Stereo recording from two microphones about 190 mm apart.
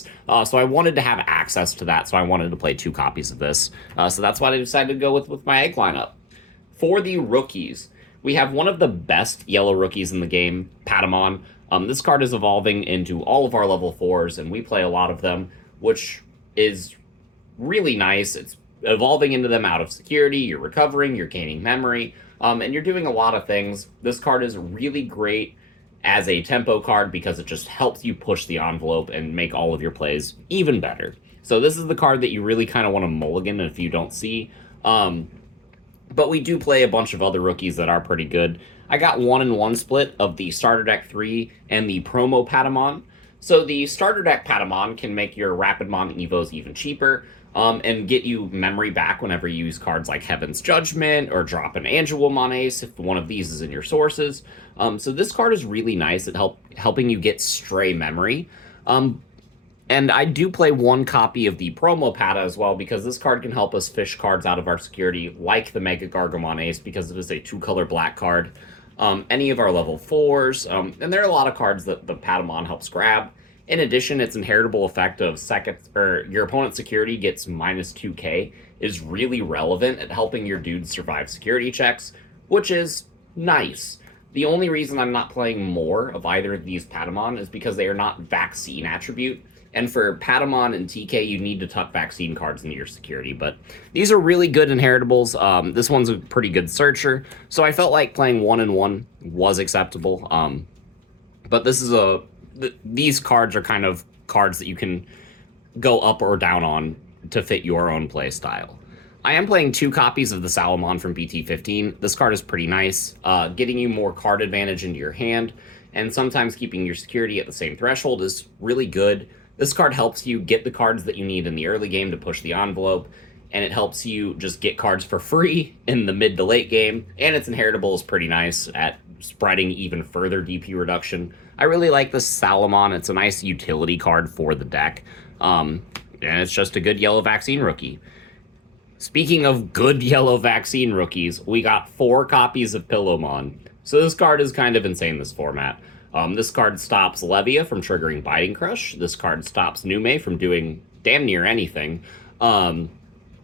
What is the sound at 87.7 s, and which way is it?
A man's voice, 45° left (ahead or behind).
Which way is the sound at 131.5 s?
55° left (ahead or behind).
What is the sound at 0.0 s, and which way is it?
Speech, 45° left (ahead or behind).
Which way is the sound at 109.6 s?
55° left (ahead or behind).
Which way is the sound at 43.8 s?
40° left (ahead or behind).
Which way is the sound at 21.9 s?
45° left (ahead or behind).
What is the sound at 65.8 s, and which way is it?
Speech, 45° left (ahead or behind).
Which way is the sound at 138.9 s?
60° left (ahead or behind).